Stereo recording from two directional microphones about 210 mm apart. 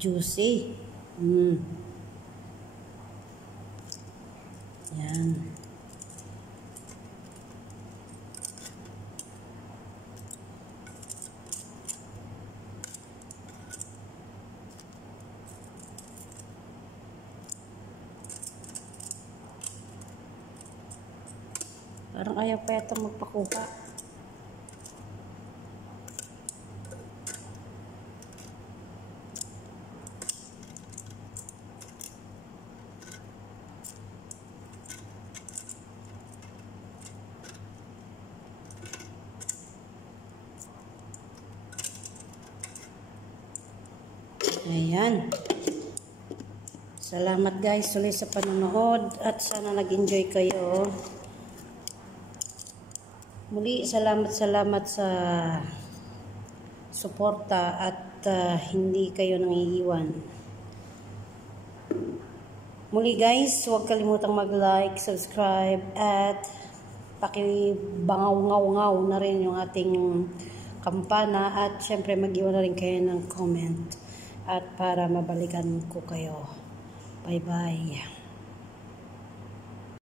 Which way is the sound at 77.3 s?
5° right (ahead or behind).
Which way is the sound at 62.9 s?
10° right (ahead or behind).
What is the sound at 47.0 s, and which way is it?
A woman's voice, 20° right (ahead or behind).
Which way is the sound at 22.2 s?
20° right (ahead or behind).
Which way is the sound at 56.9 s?
15° right (ahead or behind).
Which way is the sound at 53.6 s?
Centre (ahead or behind).